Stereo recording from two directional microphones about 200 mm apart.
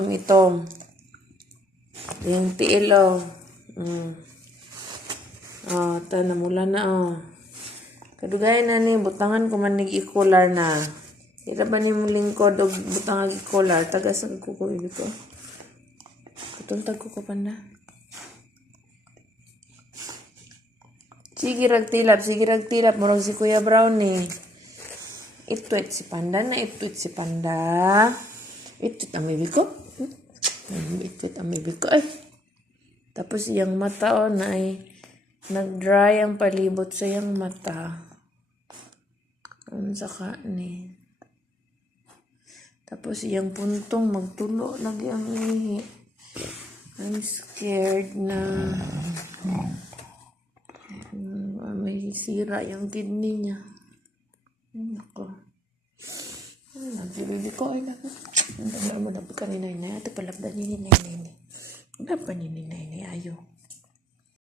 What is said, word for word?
Ito. Yung tiil, oh. Mm. Oh, ito, namula na, oh. Kadugay na ni, butangan ko man nag-ikolar na. Ira ba ni mong lingkod o butangan ikolar? Tagasag ko ko, ko. Katuntag ko ko pa na. Sige ragtilap, sige ragtilap. Murag si Kuya Brownie. Ituit si Panda na, ituit si Panda. Ituit ang baby ko. Ituit ang baby ko. Ay. Tapos yung mata, oh, na ay nag-dry ang palibot sa yung mata. Ang saka ni. Tapos yung puntong magtulo lagi ang ihi. I'm scared na um, may sira yung kidney niya. Ay, nako. Ay, nagsibibi ko. Ay, nako. Ang dami mo, dapat ka ni Nainay. Ate, palabda ni Nainay. Dapat ni Nainay. Ayaw.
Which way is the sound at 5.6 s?
10° right (ahead or behind).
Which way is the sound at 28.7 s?
25° right (ahead or behind).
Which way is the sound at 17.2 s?
Centre (ahead or behind).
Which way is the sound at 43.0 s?
Centre (ahead or behind).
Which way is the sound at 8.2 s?
15° right (ahead or behind).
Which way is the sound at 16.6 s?
10° right (ahead or behind).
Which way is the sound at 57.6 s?
30° right (ahead or behind).